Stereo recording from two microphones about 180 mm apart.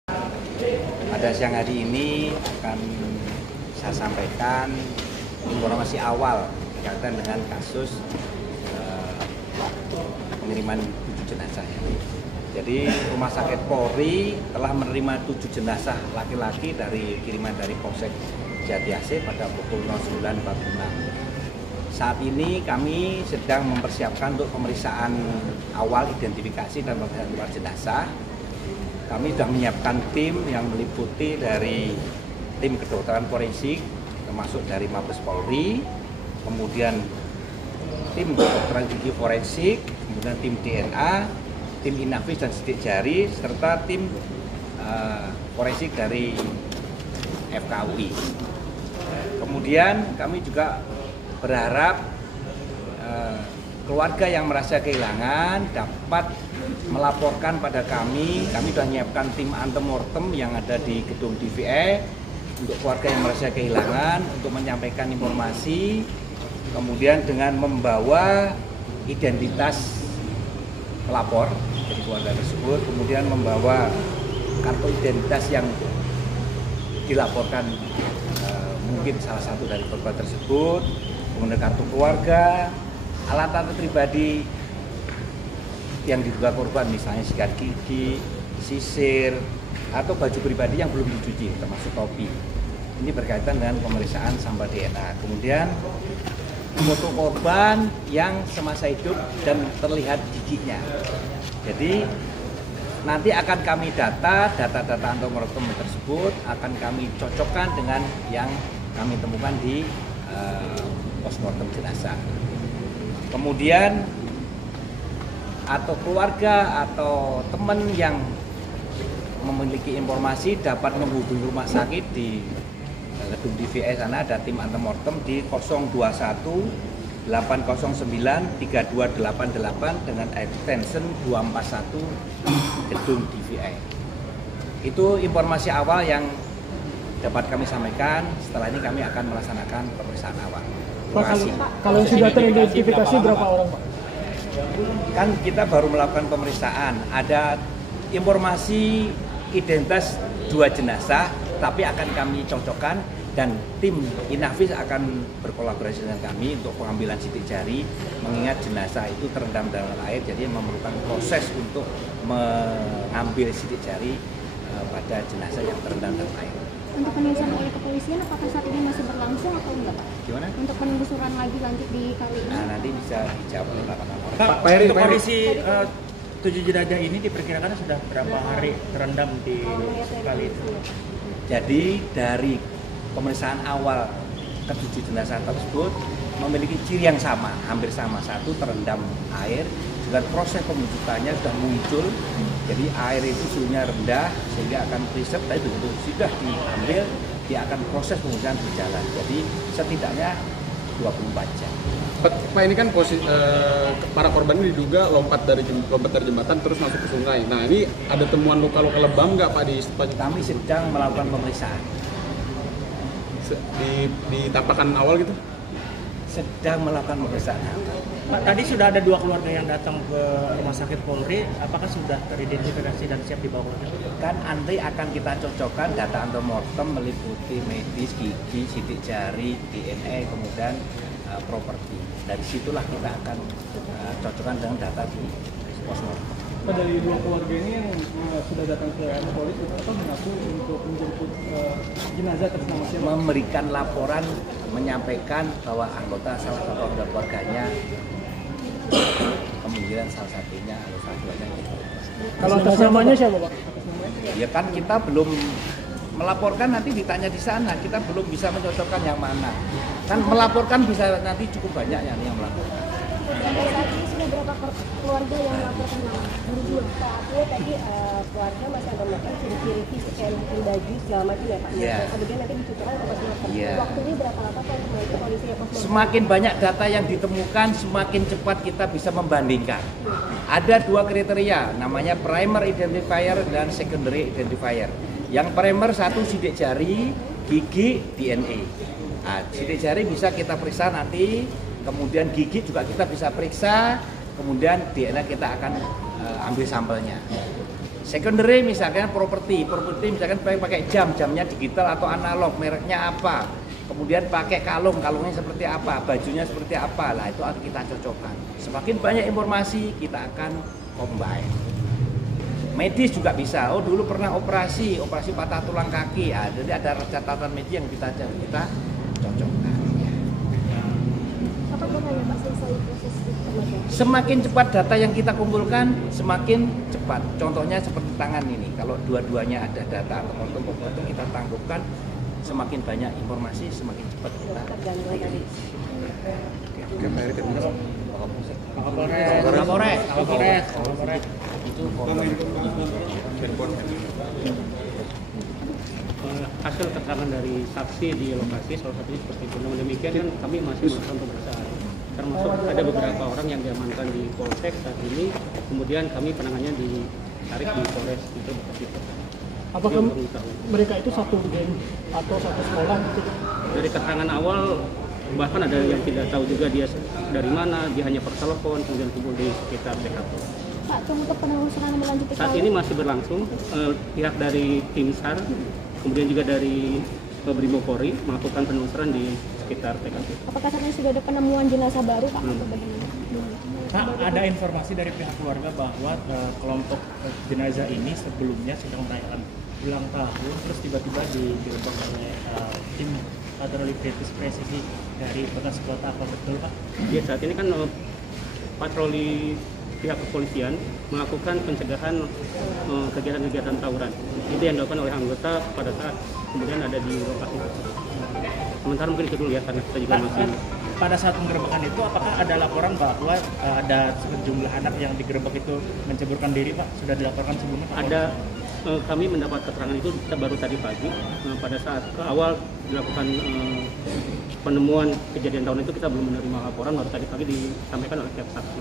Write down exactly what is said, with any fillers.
Pada siang hari ini akan saya sampaikan informasi awal berkaitan dengan kasus uh, pengiriman tujuh jenazah. Jadi Rumah Sakit Polri telah menerima tujuh jenazah laki-laki dari kiriman dari Polsek Jatiase pada pukul nol sembilan empat puluh enam. Saat ini kami sedang mempersiapkan untuk pemeriksaan awal identifikasi dan pemeriksaan jenazah. Kami sudah menyiapkan tim yang meliputi dari tim kedokteran forensik, termasuk dari Mabes Polri, kemudian tim kedokteran gigi forensik, kemudian tim D N A, tim Inavis dan sidik jari, serta tim uh, forensik dari F K U I. Kemudian kami juga berharap uh, keluarga yang merasa kehilangan dapat melaporkan pada kami. Kami sudah menyiapkan tim antemortem yang ada di gedung D V E untuk keluarga yang merasa kehilangan untuk menyampaikan informasi, kemudian dengan membawa identitas pelapor dari keluarga tersebut, kemudian membawa kartu identitas yang dilaporkan uh, mungkin salah satu dari korban tersebut, kemudian kartu keluarga, alat-alat pribadi yang diduga korban, misalnya sikat gigi, sisir, atau baju pribadi yang belum dicuci, termasuk topi. Ini berkaitan dengan pemeriksaan sampel D N A. Kemudian foto korban yang semasa hidup dan terlihat giginya. Jadi nanti akan kami data, data-data antemortem tersebut akan kami cocokkan dengan yang kami temukan di uh, postmortem jenazah. Kemudian atau keluarga atau teman yang memiliki informasi dapat menghubungi rumah sakit di gedung D V E sana, ada tim antemortem di nol dua satu delapan nol sembilan tiga dua delapan delapan dengan extension dua empat satu gedung D V E. Itu informasi awal yang dapat kami sampaikan. Setelah ini kami akan melaksanakan pemeriksaan awal. Terima kasih. Kalau sudah teridentifikasi berapa orang, Pak? Kan kita baru melakukan pemeriksaan. Ada informasi identitas dua jenazah, tapi akan kami cocokkan dan tim Inavis akan berkolaborasi dengan kami untuk pengambilan sidik jari, mengingat jenazah itu terendam dalam air, jadi memerlukan proses untuk mengambil sidik jari uh, pada jenazah yang terendam dalam air. Untuk penelusuran oleh kepolisian, apakah saat ini masih berlangsung atau enggak, Pak? Gimana? Untuk penelusuran lagi lanjut di kali ini? Nah, nanti bisa dijawab oleh lapor-lapor. Pak, Pak Heri, untuk kondisi uh, tujuh jenazah ini diperkirakan sudah berapa hari terendam di kali itu? Jadi dari pemeriksaan awal ketujuh jenazah tersebut memiliki ciri yang sama, hampir sama. Satu, terendam air, juga proses pembusukannya sudah muncul. Jadi air itu suhunya rendah sehingga akan preserve, tapi begitu sudah diambil dia akan proses pembusukan berjalan. Jadi setidaknya dua puluh empat jam. Pak, ini kan posisi uh, para korban ini diduga lompat dari lompat dari jembatan terus masuk ke sungai. Nah, ini ada temuan luka-luka lebam nggak, Pak, di sepanjang? Kami sedang melakukan pemeriksaan. Di, di tampakan awal gitu? sedang melakukan pemeriksaan. Pak, tadi sudah ada dua keluarga yang datang ke Rumah Sakit Polri, apakah sudah teridentifikasi dan siap dibawa? Kan nanti akan kita cocokkan data antemortem meliputi medis, gigi, sidik jari, D N A, kemudian uh, properti. Dari situlah kita akan uh, cocokkan dengan data di postmortem. Dari dua keluarga ini yang uh, sudah datang ke Polri, apa mengaku untuk menjemput uh, jenazah atas nama siapa? Memberikan laporan, menyampaikan bahwa anggota salah satu anggota keluarganya kemungkinan salah satunya atau satunya. Kalau atas namanya siapa, Pak? Ya kan kita belum melaporkan, nanti ditanya di sana, kita belum bisa mencocokkan yang mana. Kan melaporkan bisa nanti cukup banyak yang yang melaporkan. Sampai saat ini sudah berapa keluarga yang melaporkan nama? Baru dua. Pak, artinya tadi uh, keluarga masih ada melakukan ciri-ciri fisik kayak bikin baju segala macam ya Pak? Yeah. Kemudian nanti dicocokkan ke postmortem. Yeah. Waktunya berapa lama Pak untuk polisi ya postmortem? Semakin banyak data yang ditemukan, semakin cepat kita bisa membandingkan. Yeah. Ada dua kriteria, namanya primer identifier dan secondary identifier. Yang primer satu sidik jari, gigi, D N A. Nah, sidik jari bisa kita periksa nanti. Kemudian gigi juga kita bisa periksa, kemudian D N A kita akan uh, ambil sampelnya. Secondary misalkan properti, properti misalkan pakai jam, jamnya digital atau analog, mereknya apa. Kemudian pakai kalung, kalungnya seperti apa, bajunya seperti apa, lah itu akan kita cocokkan. Semakin banyak informasi kita akan combine. Medis juga bisa, oh dulu pernah operasi, operasi patah tulang kaki, ah, jadi ada catatan medis yang kita kita cocokkan. Semakin cepat data yang kita kumpulkan, semakin cepat. Contohnya seperti tangan ini, kalau dua-duanya ada data atau foto-foto kita tangguhkan, semakin banyak informasi, semakin cepat kita. Kapolres, Kapolres, Kapolres. Itu hasil tekanan dari saksi di lokasi, salah satunya seperti itu. Namun demikian kan kami masih melakukan pemeriksaan. Termasuk ada beberapa orang yang diamankan di Polsek saat ini, kemudian kami penangannya ditarik di Polres itu Bekasi. Apakah mereka itu satu geng atau satu sekolah? Dari keterangan awal bahkan ada yang tidak tahu juga dia dari mana, dia hanya per telepon kemudian kumpul di sekitar T K P. Pak, untuk penelusuran melanjutkan saat ini masih berlangsung, eh, pihak dari tim S A R kemudian juga dari Brimopolri melakukan penelusuran di sekitar T K P. Apakah saat ini sudah ada penemuan jenazah baru Pak? Hmm. Pak, ada informasi dari pihak keluarga bahwa uh, kelompok uh, jenazah ini sebelumnya sedang merayakan ulang tahun, terus tiba-tiba digerebek oleh uh, tim patroli kritis presisi dari Bekasi Kota, apa betul Pak? Ya, saat ini kan uh, patroli pihak kepolisian melakukan pencegahan uh, kegiatan-kegiatan tawuran. Itu yang dilakukan oleh anggota pada saat kemudian ada di lokasi. Sementara mungkin itu dulu ya, karena kita juga Pak, masih... Pada saat penggerebekan itu, apakah ada laporan bahwa uh, ada sejumlah anak yang digerebek itu menceburkan diri Pak? Sudah dilaporkan sebelumnya Pak? Ada, uh, kami mendapat keterangan itu baru tadi pagi. Uh, pada saat ke awal dilakukan uh, penemuan kejadian tahun itu kita belum menerima laporan, baru tadi pagi disampaikan oleh pihak saksi.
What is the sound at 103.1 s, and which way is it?
Speech, centre (ahead or behind).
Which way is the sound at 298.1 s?
5° left (ahead or behind).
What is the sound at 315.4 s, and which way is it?
A man's voice, 5° left (ahead or behind).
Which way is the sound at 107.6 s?
Centre (ahead or behind).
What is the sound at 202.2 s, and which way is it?
A man's voice, 70° right (ahead or behind).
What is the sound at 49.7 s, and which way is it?
Speech, centre (ahead or behind).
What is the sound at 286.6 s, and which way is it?
A woman's voice, 5° left (ahead or behind).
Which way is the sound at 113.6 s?
Centre (ahead or behind).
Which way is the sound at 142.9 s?
35° right (ahead or behind).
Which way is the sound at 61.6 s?
Centre (ahead or behind).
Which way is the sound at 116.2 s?
Centre (ahead or behind).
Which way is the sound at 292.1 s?
5° left (ahead or behind).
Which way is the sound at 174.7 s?
65° right (ahead or behind).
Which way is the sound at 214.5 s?
70° right (ahead or behind).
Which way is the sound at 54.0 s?
Centre (ahead or behind).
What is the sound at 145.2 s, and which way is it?
A man's voice, centre (ahead or behind).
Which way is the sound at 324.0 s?
Centre (ahead or behind).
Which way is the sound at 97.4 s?
5° left (ahead or behind).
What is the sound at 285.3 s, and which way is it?
A man's voice, 5° left (ahead or behind).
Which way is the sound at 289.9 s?
5° left (ahead or behind).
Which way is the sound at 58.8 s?
Centre (ahead or behind).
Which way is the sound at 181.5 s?
5° left (ahead or behind).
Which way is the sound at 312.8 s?
5° left (ahead or behind).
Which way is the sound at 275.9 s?
5° left (ahead or behind).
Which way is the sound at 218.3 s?
55° right (ahead or behind).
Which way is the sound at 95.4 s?
Centre (ahead or behind).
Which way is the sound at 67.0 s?
Centre (ahead or behind).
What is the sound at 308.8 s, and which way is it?
A woman's voice, 5° left (ahead or behind).